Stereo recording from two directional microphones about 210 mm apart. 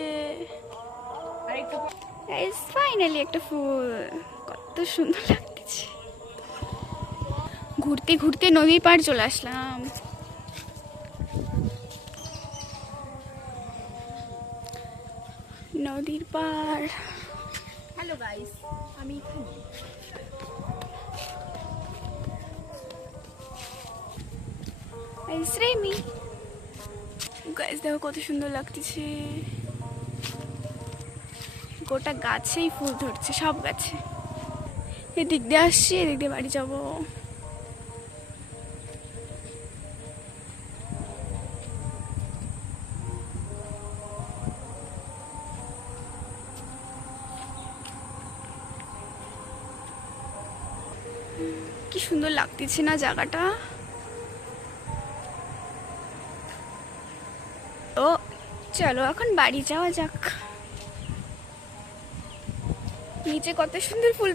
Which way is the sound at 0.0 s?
5° right (ahead or behind).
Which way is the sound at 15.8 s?
5° right (ahead or behind).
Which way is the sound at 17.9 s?
50° right (ahead or behind).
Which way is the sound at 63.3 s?
5° right (ahead or behind).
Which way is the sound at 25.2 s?
10° left (ahead or behind).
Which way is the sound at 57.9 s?
Centre (ahead or behind).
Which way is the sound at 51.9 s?
Centre (ahead or behind).